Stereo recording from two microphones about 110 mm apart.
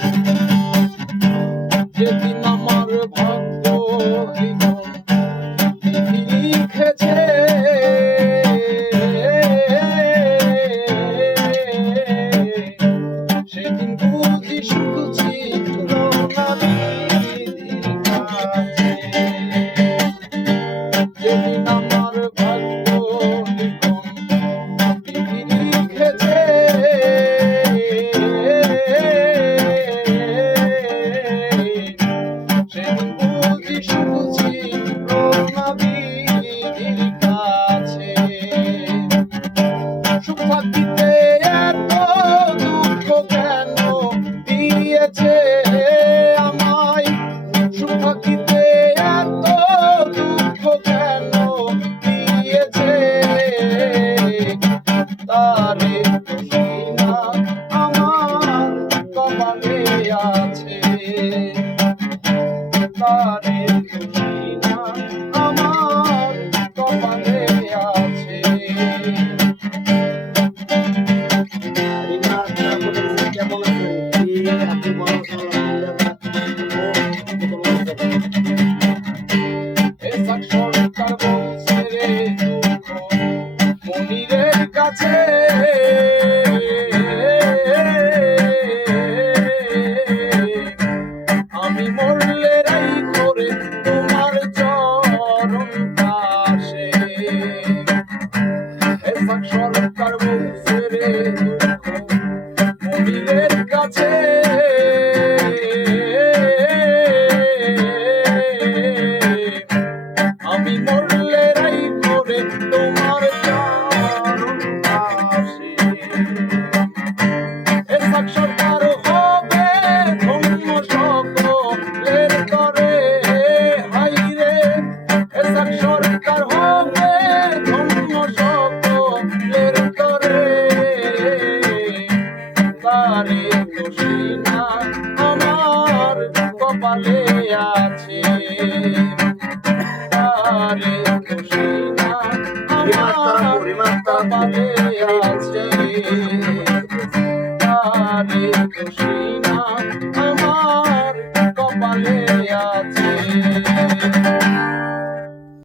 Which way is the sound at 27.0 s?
15° left (ahead or behind).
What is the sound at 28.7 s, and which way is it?
Music, 35° right (ahead or behind).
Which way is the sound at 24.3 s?
10° left (ahead or behind).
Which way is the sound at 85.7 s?
60° right (ahead or behind).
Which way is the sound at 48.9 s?
20° left (ahead or behind).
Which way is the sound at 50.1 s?
20° left (ahead or behind).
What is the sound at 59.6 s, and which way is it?
Music, 15° left (ahead or behind).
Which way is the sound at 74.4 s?
15° right (ahead or behind).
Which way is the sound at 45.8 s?
40° right (ahead or behind).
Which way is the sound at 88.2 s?
50° right (ahead or behind).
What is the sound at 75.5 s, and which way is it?
Music, 5° left (ahead or behind).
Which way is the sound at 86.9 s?
10° left (ahead or behind).